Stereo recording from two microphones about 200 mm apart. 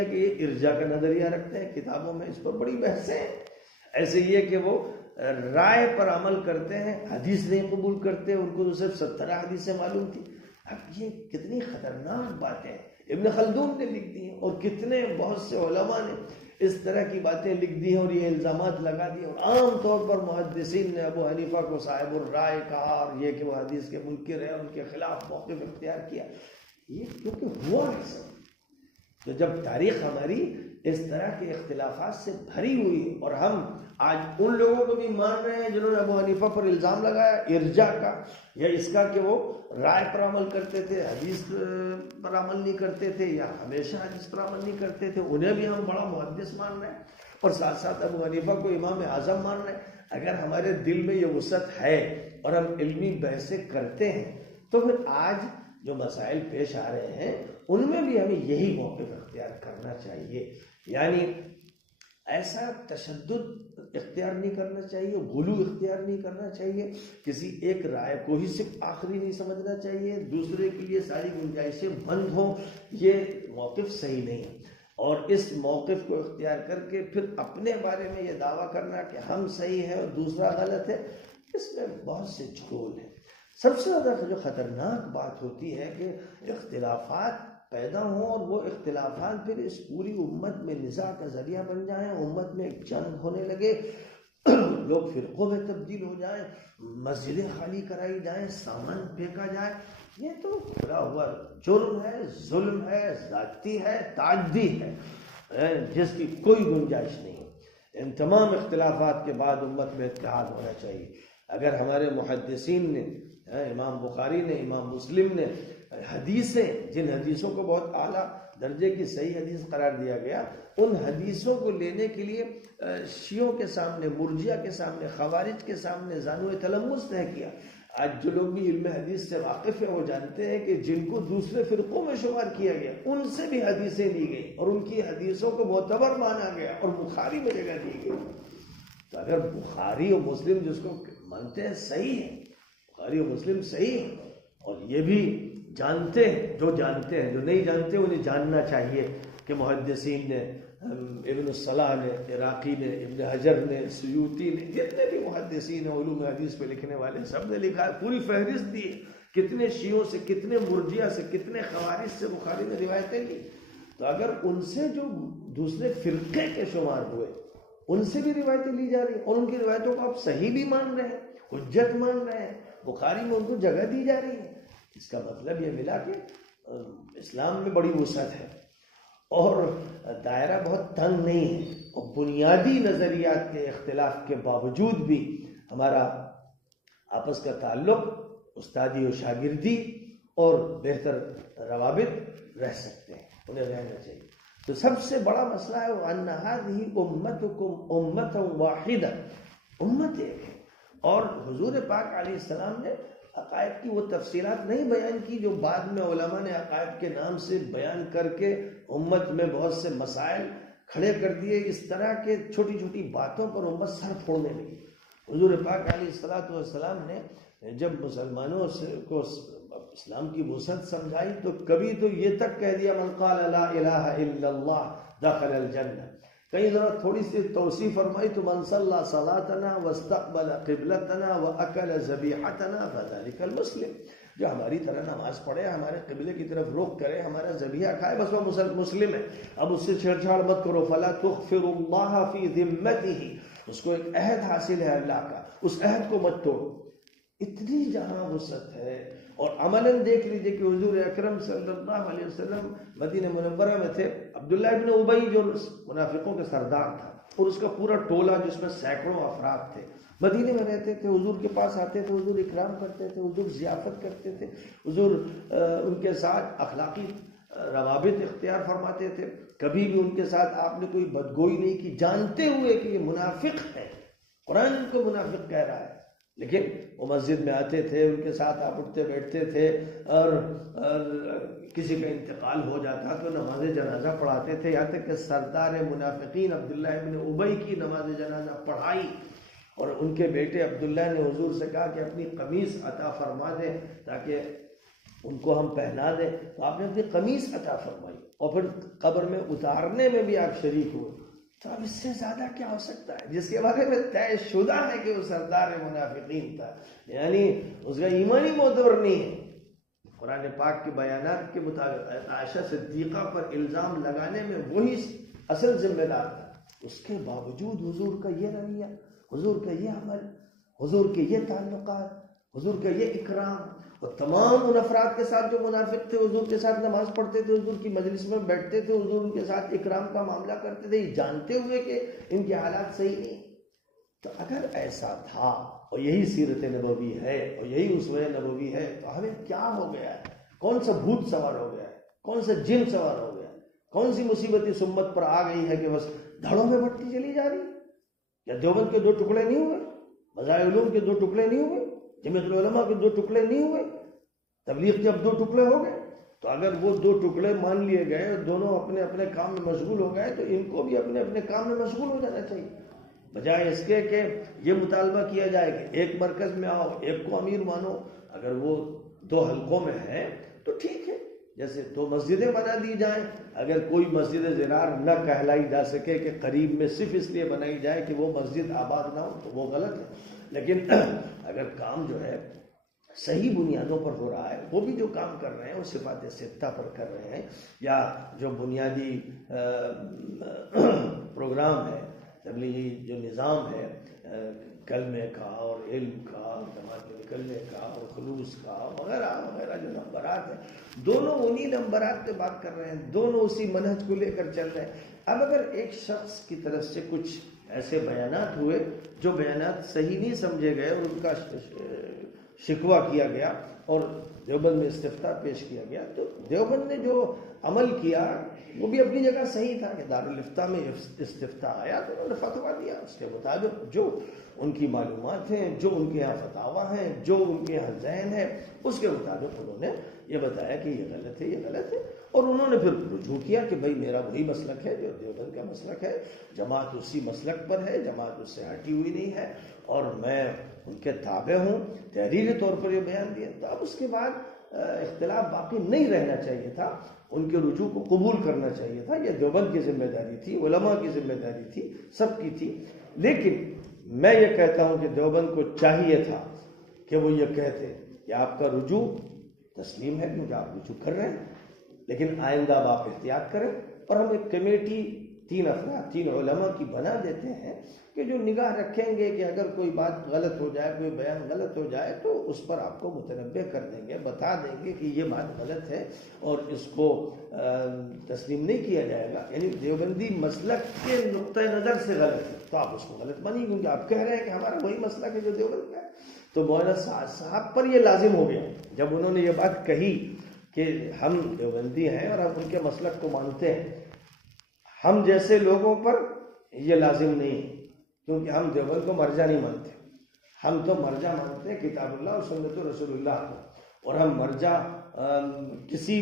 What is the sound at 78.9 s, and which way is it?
A man's voice, 50° left (ahead or behind).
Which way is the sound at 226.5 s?
50° left (ahead or behind).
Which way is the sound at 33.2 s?
55° left (ahead or behind).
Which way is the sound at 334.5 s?
50° left (ahead or behind).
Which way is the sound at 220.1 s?
50° left (ahead or behind).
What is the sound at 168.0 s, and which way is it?
A man's voice, 50° left (ahead or behind).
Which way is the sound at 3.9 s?
55° left (ahead or behind).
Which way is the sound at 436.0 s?
50° left (ahead or behind).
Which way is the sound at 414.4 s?
50° left (ahead or behind).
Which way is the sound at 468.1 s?
50° left (ahead or behind).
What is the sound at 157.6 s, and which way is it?
A man's voice, 50° left (ahead or behind).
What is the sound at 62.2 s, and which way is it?
Speech, 50° left (ahead or behind).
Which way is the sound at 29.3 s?
55° left (ahead or behind).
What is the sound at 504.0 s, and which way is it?
A man's voice, 50° left (ahead or behind).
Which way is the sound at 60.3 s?
50° left (ahead or behind).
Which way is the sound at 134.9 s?
50° left (ahead or behind).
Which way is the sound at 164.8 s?
55° left (ahead or behind).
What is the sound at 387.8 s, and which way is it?
A man's voice, 50° left (ahead or behind).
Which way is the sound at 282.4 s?
50° left (ahead or behind).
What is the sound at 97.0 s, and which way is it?
A man's voice, 50° left (ahead or behind).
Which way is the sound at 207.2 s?
50° left (ahead or behind).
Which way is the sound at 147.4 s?
50° left (ahead or behind).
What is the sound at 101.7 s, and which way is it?
A man's voice, 50° left (ahead or behind).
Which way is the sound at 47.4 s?
50° left (ahead or behind).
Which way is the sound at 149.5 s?
50° left (ahead or behind).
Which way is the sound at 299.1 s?
50° left (ahead or behind).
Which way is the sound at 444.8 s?
50° left (ahead or behind).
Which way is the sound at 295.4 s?
45° left (ahead or behind).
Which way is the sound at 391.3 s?
50° left (ahead or behind).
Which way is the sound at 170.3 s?
60° left (ahead or behind).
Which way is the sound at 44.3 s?
60° left (ahead or behind).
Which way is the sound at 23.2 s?
50° left (ahead or behind).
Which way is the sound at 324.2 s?
50° left (ahead or behind).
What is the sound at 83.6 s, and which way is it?
A man's voice, 50° left (ahead or behind).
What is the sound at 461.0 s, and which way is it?
Speech, 45° left (ahead or behind).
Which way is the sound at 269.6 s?
50° left (ahead or behind).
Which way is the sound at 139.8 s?
50° left (ahead or behind).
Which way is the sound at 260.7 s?
45° left (ahead or behind).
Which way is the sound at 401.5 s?
50° left (ahead or behind).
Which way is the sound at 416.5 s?
50° left (ahead or behind).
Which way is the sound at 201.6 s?
50° left (ahead or behind).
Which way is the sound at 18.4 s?
50° left (ahead or behind).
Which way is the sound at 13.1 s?
50° left (ahead or behind).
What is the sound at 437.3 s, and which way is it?
A man's voice, 50° left (ahead or behind).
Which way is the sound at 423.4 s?
45° left (ahead or behind).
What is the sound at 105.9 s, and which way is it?
A man's voice, 50° left (ahead or behind).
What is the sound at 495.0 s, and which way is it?
A man's voice, 50° left (ahead or behind).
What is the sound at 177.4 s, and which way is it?
A man's voice, 50° left (ahead or behind).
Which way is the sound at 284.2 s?
55° left (ahead or behind).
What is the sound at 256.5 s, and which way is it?
A man's voice, 60° left (ahead or behind).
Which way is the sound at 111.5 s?
50° left (ahead or behind).